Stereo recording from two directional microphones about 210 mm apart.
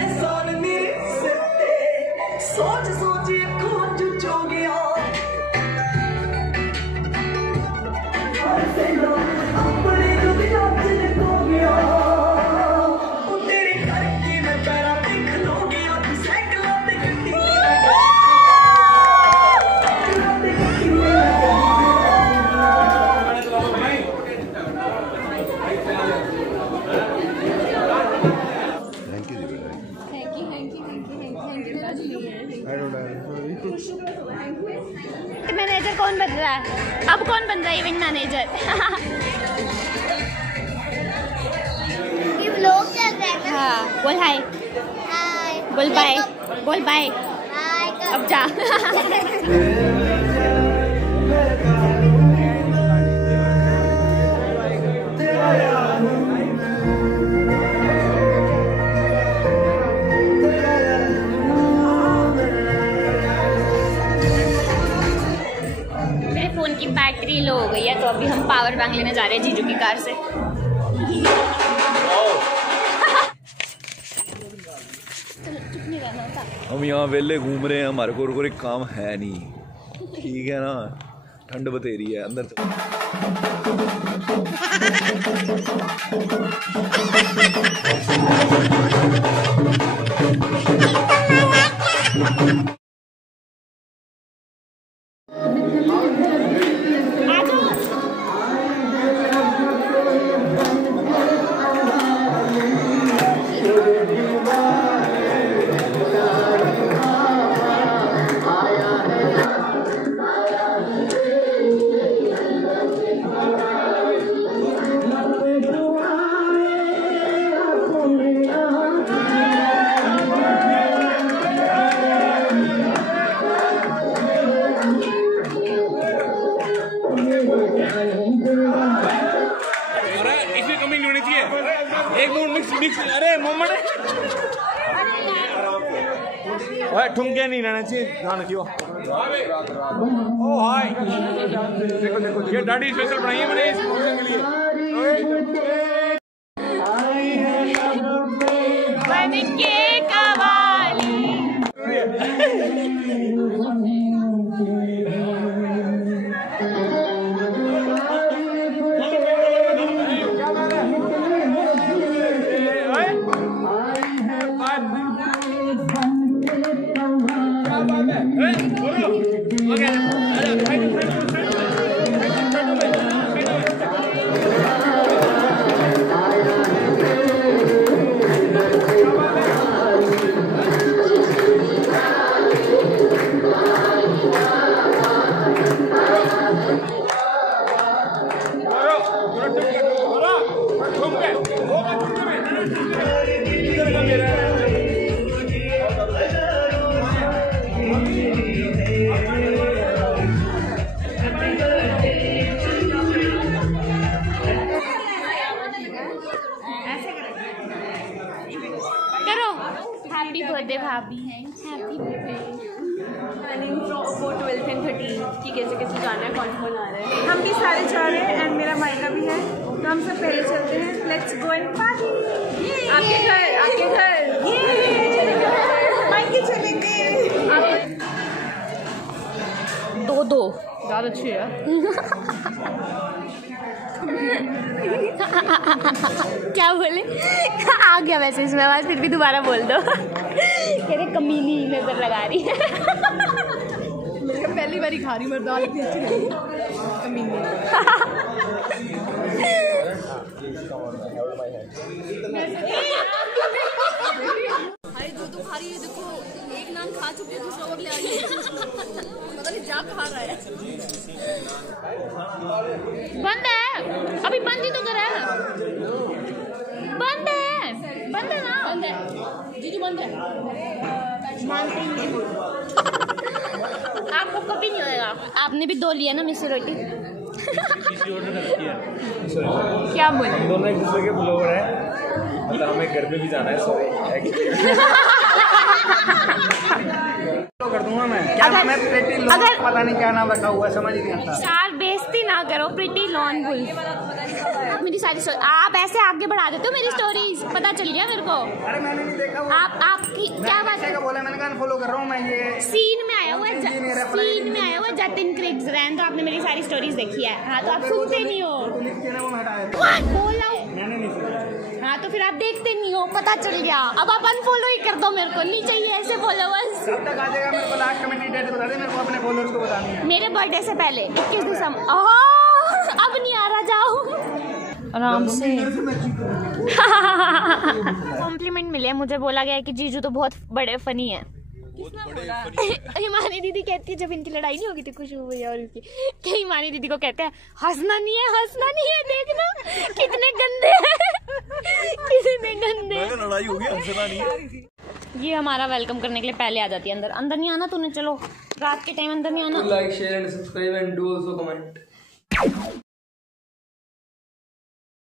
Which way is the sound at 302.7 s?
40° right (ahead or behind).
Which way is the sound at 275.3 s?
30° right (ahead or behind).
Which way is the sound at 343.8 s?
Centre (ahead or behind).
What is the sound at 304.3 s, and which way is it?
A woman's voice, 50° right (ahead or behind).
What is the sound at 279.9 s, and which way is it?
A woman's voice, 5° right (ahead or behind).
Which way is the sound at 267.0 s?
Centre (ahead or behind).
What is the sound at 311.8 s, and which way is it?
A woman's voice, 30° right (ahead or behind).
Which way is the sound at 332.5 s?
10° right (ahead or behind).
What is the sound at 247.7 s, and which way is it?
A woman's voice, 10° right (ahead or behind).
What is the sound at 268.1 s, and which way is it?
Chatter, 10° left (ahead or behind).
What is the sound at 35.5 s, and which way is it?
Chatter, 10° left (ahead or behind).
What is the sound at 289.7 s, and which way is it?
A woman's voice, 5° left (ahead or behind).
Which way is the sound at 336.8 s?
5° right (ahead or behind).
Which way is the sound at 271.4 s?
10° right (ahead or behind).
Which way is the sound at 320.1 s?
20° right (ahead or behind).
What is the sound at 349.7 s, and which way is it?
A man's voice, 20° left (ahead or behind).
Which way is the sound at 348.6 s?
15° right (ahead or behind).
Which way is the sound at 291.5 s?
10° right (ahead or behind).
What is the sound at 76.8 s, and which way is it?
Music, 5° right (ahead or behind).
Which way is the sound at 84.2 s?
Centre (ahead or behind).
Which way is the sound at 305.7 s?
40° right (ahead or behind).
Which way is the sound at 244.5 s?
Centre (ahead or behind).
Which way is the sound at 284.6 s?
15° right (ahead or behind).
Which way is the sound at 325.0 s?
Centre (ahead or behind).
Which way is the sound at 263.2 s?
Centre (ahead or behind).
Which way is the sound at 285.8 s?
10° right (ahead or behind).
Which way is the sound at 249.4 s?
10° right (ahead or behind).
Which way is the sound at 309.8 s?
Centre (ahead or behind).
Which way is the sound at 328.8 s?
10° left (ahead or behind).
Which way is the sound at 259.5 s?
10° right (ahead or behind).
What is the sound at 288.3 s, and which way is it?
Chatter, 15° right (ahead or behind).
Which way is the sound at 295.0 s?
15° right (ahead or behind).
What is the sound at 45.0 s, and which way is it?
Chatter, centre (ahead or behind).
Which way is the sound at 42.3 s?
5° left (ahead or behind).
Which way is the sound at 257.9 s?
25° left (ahead or behind).